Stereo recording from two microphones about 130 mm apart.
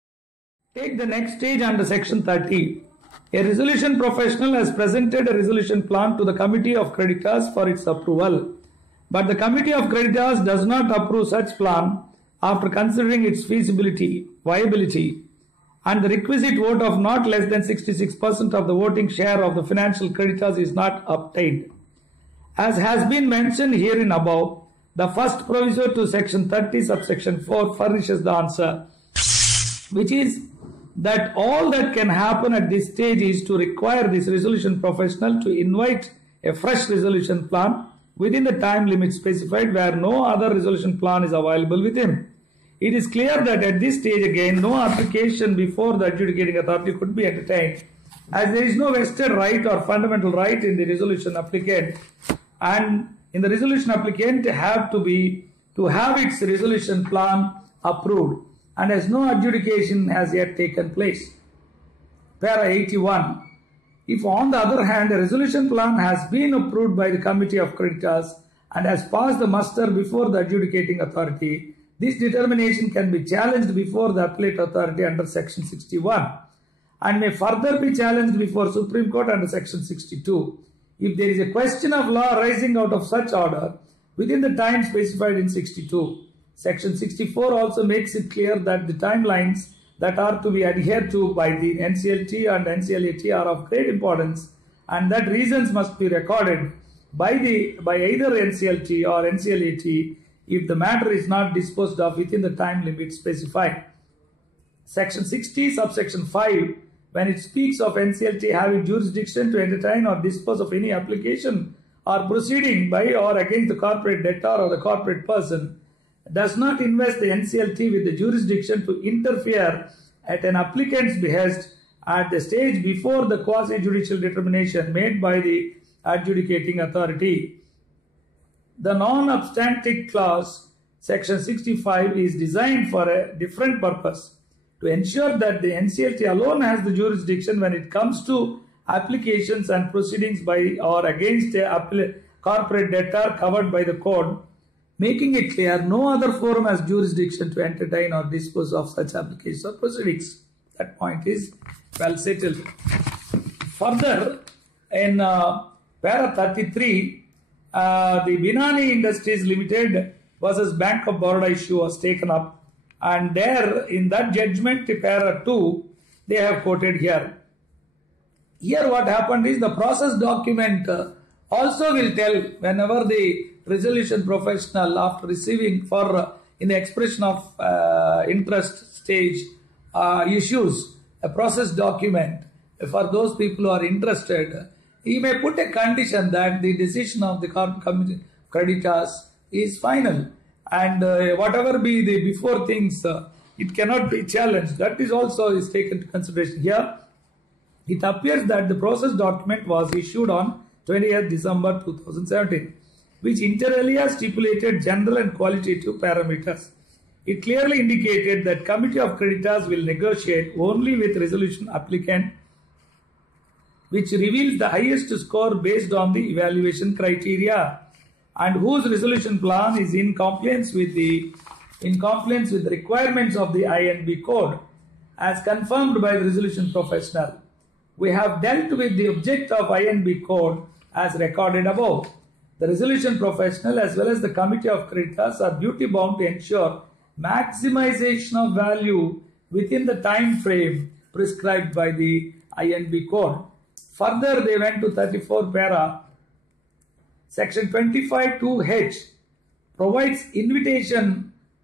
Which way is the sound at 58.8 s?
25° right (ahead or behind).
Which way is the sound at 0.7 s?
45° right (ahead or behind).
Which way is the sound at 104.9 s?
30° right (ahead or behind).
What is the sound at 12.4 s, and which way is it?
Speech, 45° right (ahead or behind).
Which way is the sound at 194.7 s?
35° right (ahead or behind).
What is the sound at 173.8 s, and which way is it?
Speech, 35° right (ahead or behind).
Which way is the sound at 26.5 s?
55° right (ahead or behind).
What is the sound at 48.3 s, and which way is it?
A man's voice, 30° right (ahead or behind).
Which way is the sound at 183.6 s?
45° right (ahead or behind).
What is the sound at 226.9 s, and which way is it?
A man's voice, 20° right (ahead or behind).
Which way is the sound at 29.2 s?
Centre (ahead or behind).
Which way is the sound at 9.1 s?
40° right (ahead or behind).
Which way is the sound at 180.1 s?
35° right (ahead or behind).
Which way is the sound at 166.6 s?
40° right (ahead or behind).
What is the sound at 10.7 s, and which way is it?
A man's voice, 30° right (ahead or behind).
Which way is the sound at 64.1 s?
25° right (ahead or behind).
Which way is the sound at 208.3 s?
40° right (ahead or behind).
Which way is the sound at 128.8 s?
30° right (ahead or behind).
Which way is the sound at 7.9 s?
10° left (ahead or behind).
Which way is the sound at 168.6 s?
35° right (ahead or behind).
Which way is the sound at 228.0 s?
35° right (ahead or behind).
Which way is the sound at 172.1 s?
50° right (ahead or behind).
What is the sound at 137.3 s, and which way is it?
A man's voice, 35° right (ahead or behind).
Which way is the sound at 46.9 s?
45° right (ahead or behind).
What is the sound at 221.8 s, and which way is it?
A man's voice, 35° right (ahead or behind).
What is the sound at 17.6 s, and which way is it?
A man's voice, 50° right (ahead or behind).